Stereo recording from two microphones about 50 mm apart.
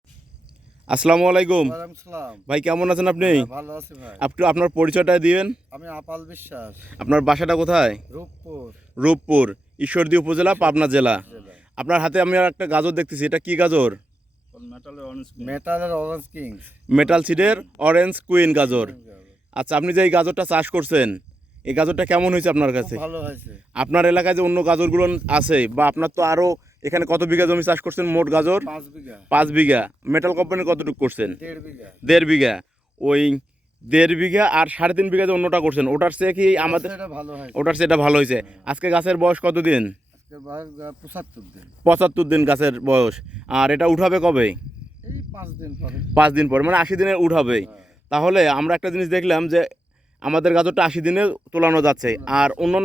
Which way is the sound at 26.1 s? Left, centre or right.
Right.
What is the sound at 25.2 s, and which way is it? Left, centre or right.
Speech, right.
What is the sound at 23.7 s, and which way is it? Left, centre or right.
A man's voice, right.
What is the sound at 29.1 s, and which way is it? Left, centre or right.
Speech, right.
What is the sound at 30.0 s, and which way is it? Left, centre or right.
Speech, right.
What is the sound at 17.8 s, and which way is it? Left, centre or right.
Speech, right.